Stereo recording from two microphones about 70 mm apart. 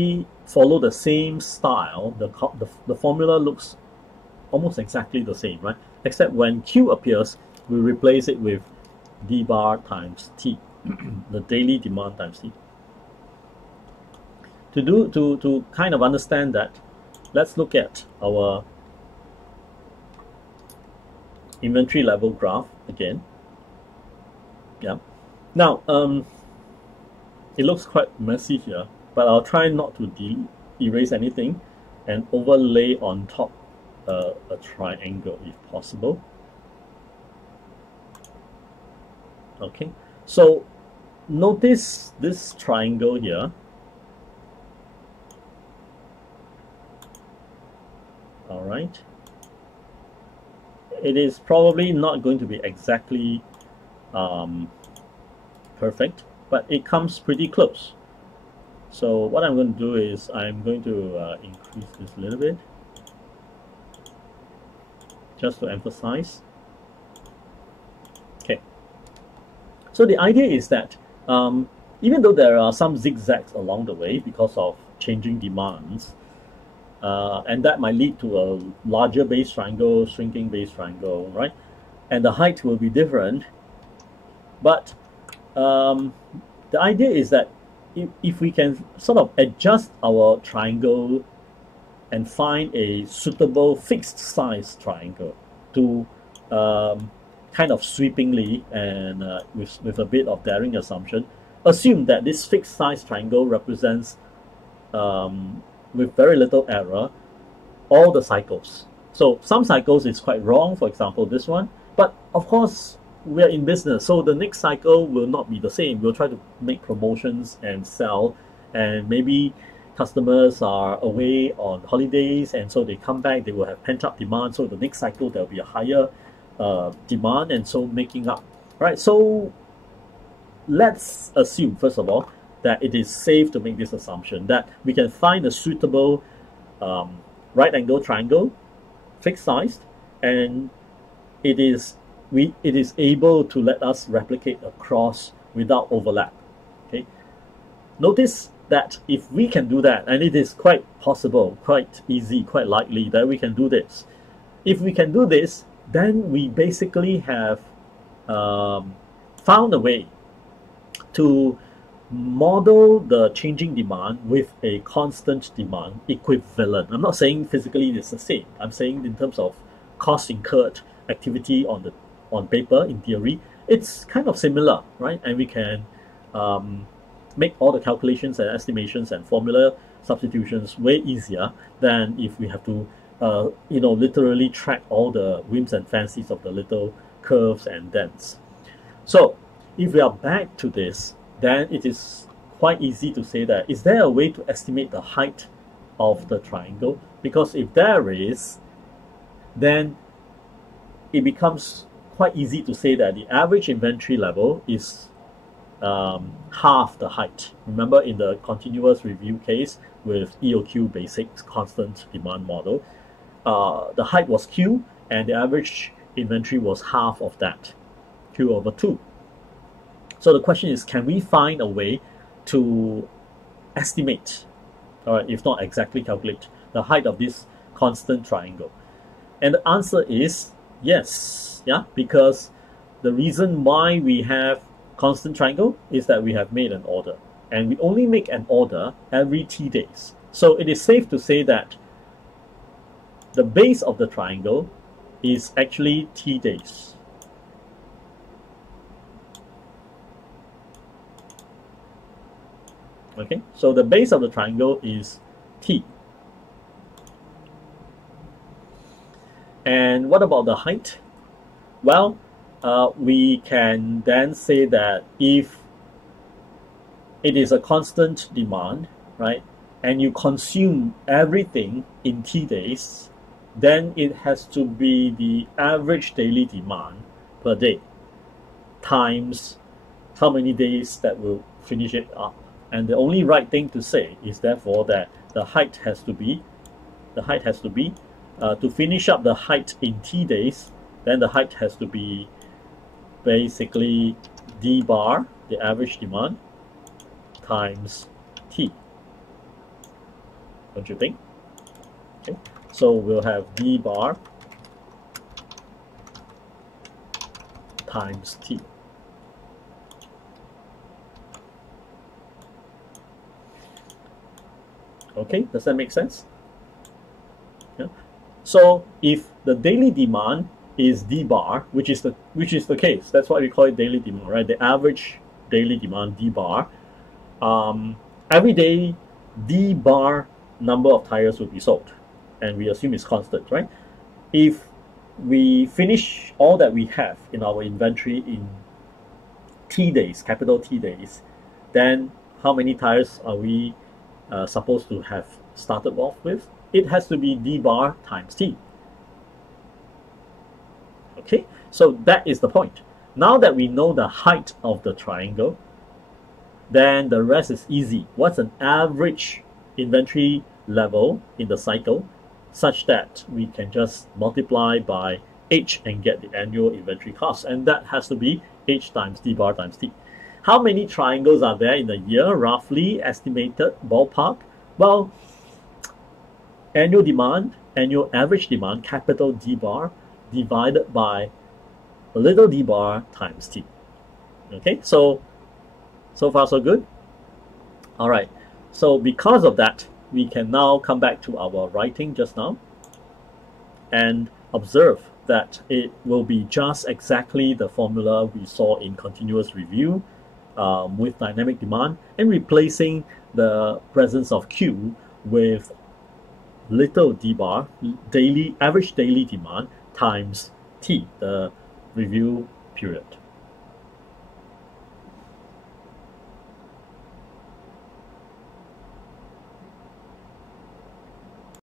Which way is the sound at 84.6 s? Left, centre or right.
Right.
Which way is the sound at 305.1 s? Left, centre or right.
Right.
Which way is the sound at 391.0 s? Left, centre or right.
Right.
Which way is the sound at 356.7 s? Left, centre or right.
Right.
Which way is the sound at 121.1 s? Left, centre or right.
Right.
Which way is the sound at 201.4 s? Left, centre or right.
Right.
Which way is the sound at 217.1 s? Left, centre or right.
Right.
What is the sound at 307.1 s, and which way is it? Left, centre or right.
Typing, right.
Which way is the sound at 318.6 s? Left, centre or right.
Right.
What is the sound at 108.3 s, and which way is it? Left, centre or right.
Speech, right.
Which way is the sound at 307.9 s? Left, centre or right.
Right.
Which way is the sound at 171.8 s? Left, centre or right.
Right.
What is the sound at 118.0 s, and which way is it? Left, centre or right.
Speech, right.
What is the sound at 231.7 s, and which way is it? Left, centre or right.
Speech, right.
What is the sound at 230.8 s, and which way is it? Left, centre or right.
Speech, right.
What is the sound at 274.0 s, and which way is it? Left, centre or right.
Speech, right.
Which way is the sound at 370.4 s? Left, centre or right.
Right.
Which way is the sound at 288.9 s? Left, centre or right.
Right.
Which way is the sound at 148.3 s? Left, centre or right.
Right.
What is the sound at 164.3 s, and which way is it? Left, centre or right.
Speech, right.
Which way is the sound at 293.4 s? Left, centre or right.
Right.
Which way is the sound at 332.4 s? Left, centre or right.
Right.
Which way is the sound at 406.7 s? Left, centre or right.
Right.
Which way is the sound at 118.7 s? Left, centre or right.
Right.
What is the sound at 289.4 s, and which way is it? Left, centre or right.
Speech, right.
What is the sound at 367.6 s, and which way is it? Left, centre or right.
Speech, right.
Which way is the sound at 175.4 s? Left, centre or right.
Right.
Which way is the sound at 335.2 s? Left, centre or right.
Right.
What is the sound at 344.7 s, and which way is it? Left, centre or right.
Speech, right.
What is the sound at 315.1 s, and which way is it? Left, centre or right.
Speech, right.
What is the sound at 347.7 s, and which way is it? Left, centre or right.
Speech, right.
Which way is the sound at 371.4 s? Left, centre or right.
Centre.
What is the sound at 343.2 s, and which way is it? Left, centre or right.
Speech, right.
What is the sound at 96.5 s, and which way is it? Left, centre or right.
Speech, right.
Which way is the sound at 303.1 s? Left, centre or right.
Right.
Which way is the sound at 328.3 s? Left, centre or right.
Right.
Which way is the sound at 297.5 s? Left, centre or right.
Right.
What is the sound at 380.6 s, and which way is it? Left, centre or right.
Speech, right.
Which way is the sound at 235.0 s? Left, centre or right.
Right.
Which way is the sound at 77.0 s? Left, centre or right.
Right.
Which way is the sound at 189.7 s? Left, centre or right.
Right.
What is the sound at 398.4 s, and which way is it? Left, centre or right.
Speech, right.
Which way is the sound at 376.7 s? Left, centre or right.
Right.